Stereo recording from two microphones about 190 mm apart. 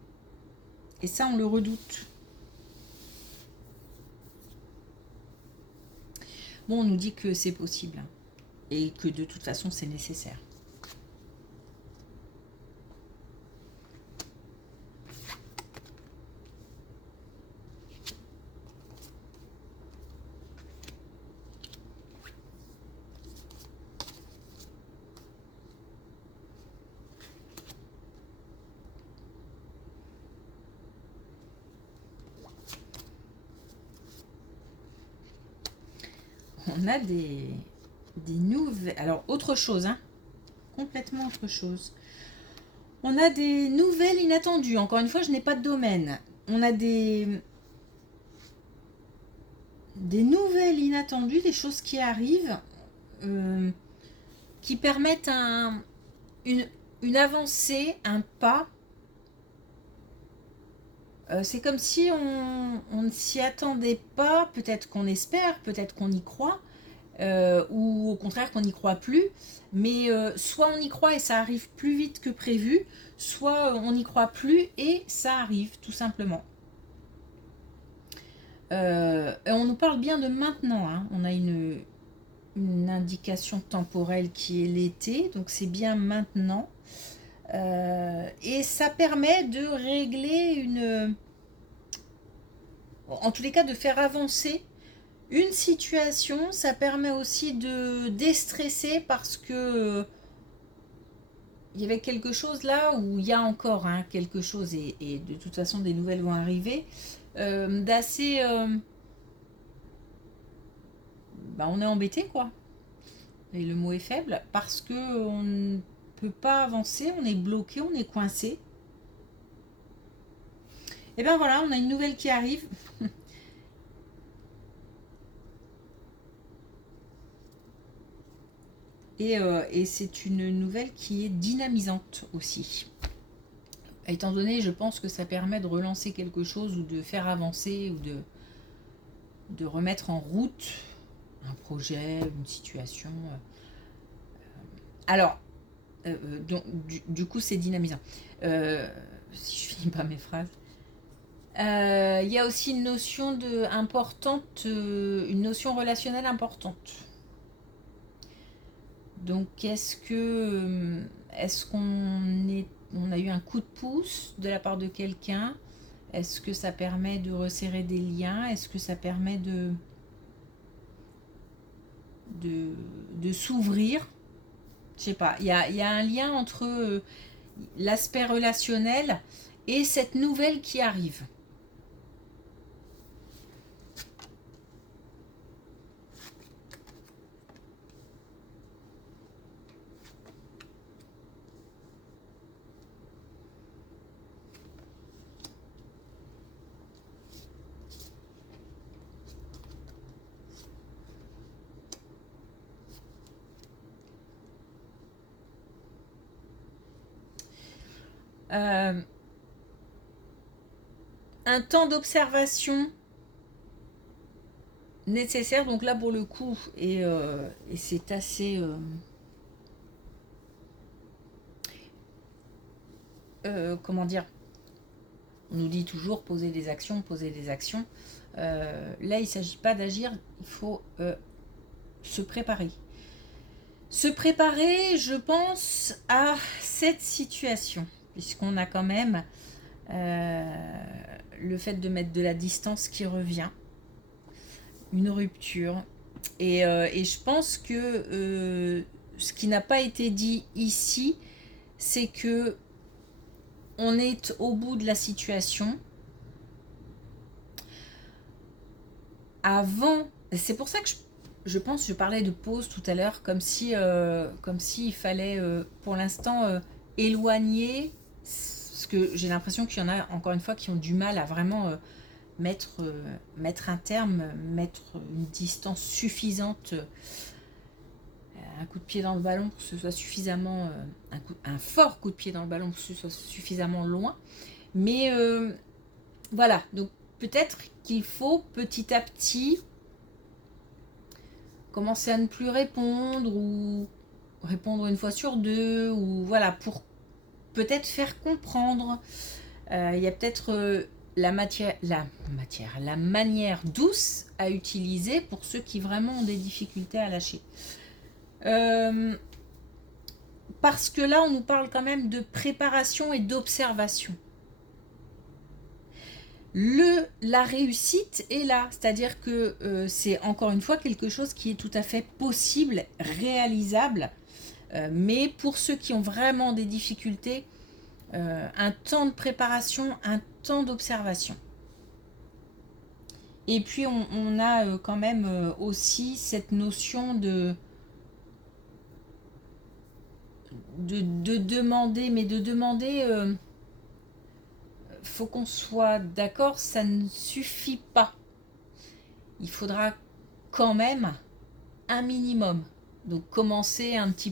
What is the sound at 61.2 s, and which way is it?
Speech, 45° right (ahead or behind).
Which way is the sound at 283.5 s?
50° right (ahead or behind).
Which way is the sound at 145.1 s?
45° right (ahead or behind).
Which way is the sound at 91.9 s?
45° right (ahead or behind).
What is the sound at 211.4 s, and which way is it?
Speech, 45° right (ahead or behind).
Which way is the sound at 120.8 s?
45° right (ahead or behind).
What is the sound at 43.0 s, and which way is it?
A woman's voice, 45° right (ahead or behind).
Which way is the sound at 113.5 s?
45° right (ahead or behind).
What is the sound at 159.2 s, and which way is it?
Speech, 40° right (ahead or behind).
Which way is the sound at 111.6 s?
45° right (ahead or behind).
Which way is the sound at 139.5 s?
45° right (ahead or behind).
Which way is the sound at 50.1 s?
45° right (ahead or behind).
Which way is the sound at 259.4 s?
45° right (ahead or behind).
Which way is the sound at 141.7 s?
45° right (ahead or behind).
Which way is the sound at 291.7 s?
45° right (ahead or behind).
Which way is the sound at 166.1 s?
45° right (ahead or behind).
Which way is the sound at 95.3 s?
45° right (ahead or behind).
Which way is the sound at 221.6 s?
40° right (ahead or behind).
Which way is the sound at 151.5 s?
45° right (ahead or behind).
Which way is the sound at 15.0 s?
5° left (ahead or behind).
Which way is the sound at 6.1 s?
45° right (ahead or behind).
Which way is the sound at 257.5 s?
45° right (ahead or behind).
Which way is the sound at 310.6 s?
45° right (ahead or behind).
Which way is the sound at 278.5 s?
45° right (ahead or behind).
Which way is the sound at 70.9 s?
45° right (ahead or behind).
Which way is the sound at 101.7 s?
45° right (ahead or behind).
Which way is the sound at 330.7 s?
45° right (ahead or behind).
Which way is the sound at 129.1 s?
45° right (ahead or behind).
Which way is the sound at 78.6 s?
45° right (ahead or behind).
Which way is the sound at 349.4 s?
45° right (ahead or behind).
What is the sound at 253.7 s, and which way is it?
A woman's voice, 50° right (ahead or behind).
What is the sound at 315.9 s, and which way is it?
A woman's voice, 45° right (ahead or behind).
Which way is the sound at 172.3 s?
45° right (ahead or behind).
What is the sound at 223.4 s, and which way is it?
Speech, 45° right (ahead or behind).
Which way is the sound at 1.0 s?
45° right (ahead or behind).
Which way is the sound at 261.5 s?
50° right (ahead or behind).